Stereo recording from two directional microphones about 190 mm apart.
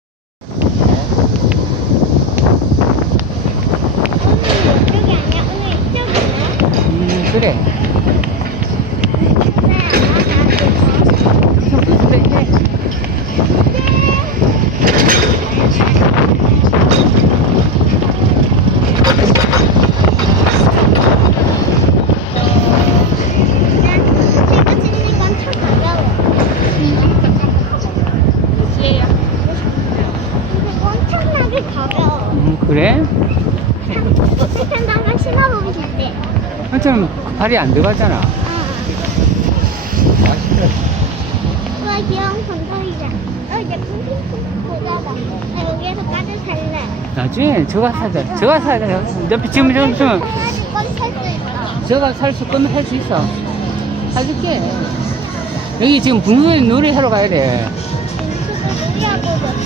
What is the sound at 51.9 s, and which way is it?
Speech, 20° right (ahead or behind).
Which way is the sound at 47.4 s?
15° right (ahead or behind).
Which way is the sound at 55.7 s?
25° right (ahead or behind).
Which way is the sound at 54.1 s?
20° right (ahead or behind).